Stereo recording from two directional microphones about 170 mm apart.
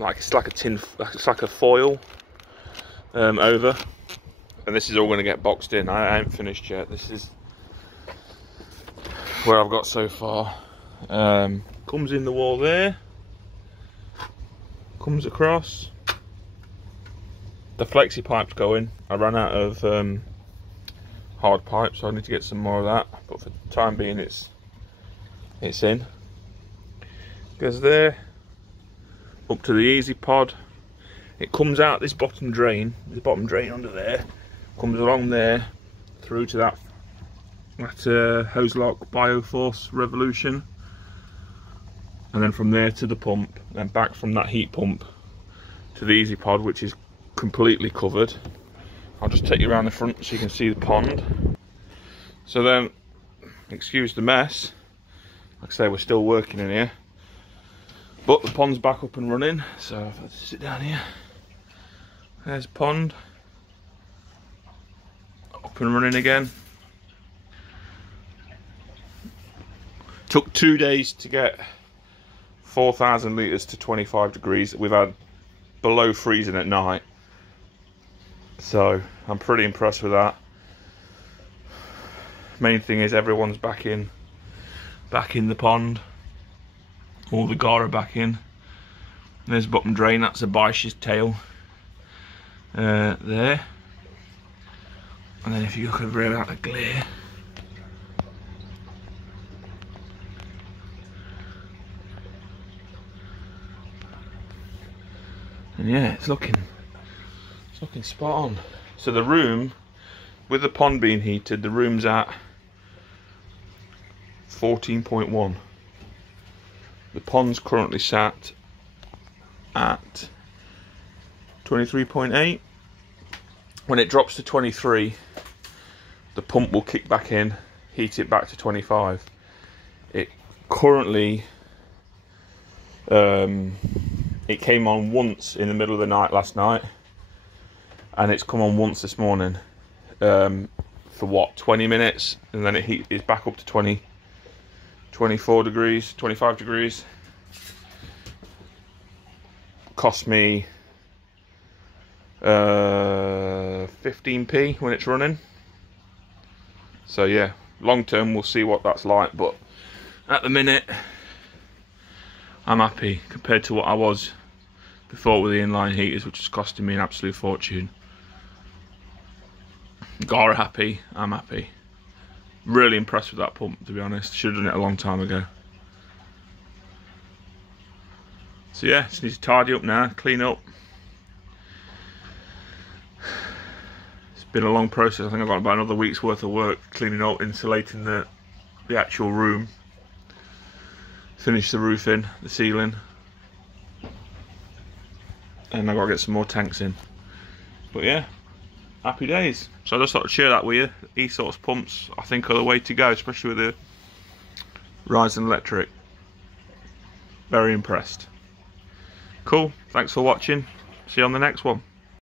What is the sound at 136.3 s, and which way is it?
Speech, 15° right (ahead or behind).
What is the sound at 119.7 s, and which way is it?
Speech, 10° left (ahead or behind).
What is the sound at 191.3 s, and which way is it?
Speech, 20° right (ahead or behind).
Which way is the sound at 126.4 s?
Centre (ahead or behind).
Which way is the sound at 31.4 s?
30° right (ahead or behind).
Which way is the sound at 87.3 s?
10° right (ahead or behind).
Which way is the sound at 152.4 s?
15° right (ahead or behind).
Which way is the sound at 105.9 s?
15° right (ahead or behind).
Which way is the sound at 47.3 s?
25° right (ahead or behind).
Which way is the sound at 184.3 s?
20° right (ahead or behind).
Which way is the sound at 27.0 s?
15° right (ahead or behind).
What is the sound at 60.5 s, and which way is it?
Speech, 5° right (ahead or behind).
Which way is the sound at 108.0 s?
30° right (ahead or behind).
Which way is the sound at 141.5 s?
15° right (ahead or behind).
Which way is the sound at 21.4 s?
15° right (ahead or behind).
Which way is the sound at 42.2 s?
15° right (ahead or behind).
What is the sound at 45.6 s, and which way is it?
Speech, 15° right (ahead or behind).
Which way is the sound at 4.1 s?
35° right (ahead or behind).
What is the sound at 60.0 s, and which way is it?
Speech, 15° left (ahead or behind).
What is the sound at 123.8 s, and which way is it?
Speech, 5° left (ahead or behind).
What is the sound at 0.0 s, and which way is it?
Speech, 20° right (ahead or behind).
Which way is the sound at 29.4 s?
15° right (ahead or behind).